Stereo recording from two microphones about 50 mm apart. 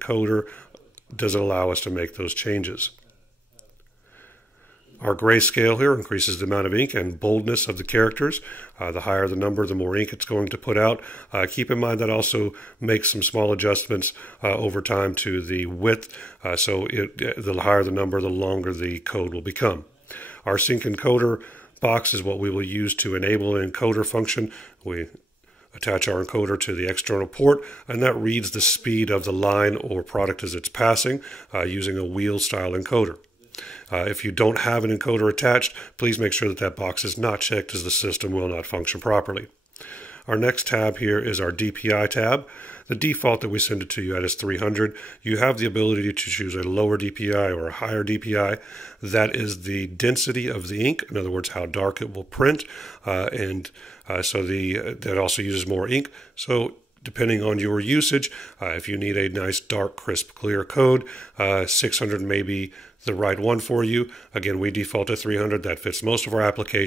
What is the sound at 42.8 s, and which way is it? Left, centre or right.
Speech, left.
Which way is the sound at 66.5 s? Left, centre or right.
Left.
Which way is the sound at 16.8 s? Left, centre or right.
Left.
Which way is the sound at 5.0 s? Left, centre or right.
Left.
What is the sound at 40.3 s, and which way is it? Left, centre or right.
Speech, left.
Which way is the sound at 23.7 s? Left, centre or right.
Centre.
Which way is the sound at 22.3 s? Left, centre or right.
Left.